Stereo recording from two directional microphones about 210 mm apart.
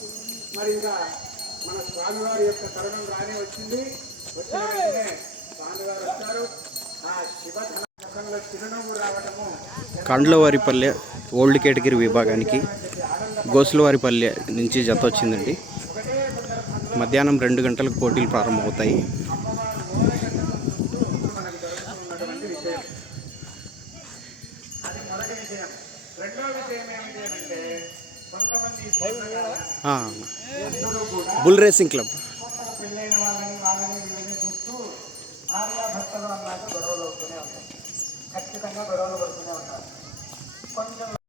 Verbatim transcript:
మరి ఇంకా మన స్వామివారి యొక్క తరుణం రానే వచ్చింది. వచ్చిన వెంటనే స్వామివారు వచ్చారు. ఆ శివధన ముఖంలో చిరునవ్వు రావడము. కండ్లవారిపల్లె ఓల్డ్ కేటగిరీ విభాగానికి గోసులవారిపల్లె నుంచి జత వచ్చిందండి. మధ్యాహ్నం రెండు గంటలకు పోటీలు ప్రారంభమవుతాయి. బుల్ రేసింగ్ క్లబ్ పెళ్ళైన వాళ్ళని వాళ్ళని వీళ్ళని చూస్తూ ఆర్యాభర్తలు అన్నాక గొడవలు అవుతూనే ఉంటాయి. ఖచ్చితంగా గొడవలు పడుతూనే ఉంటారు. కొంచెం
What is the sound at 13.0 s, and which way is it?
Clip-clop, 50° right (ahead or behind).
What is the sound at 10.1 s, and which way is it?
Speech, 5° left (ahead or behind).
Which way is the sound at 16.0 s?
50° right (ahead or behind).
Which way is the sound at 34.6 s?
25° right (ahead or behind).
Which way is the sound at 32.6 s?
40° right (ahead or behind).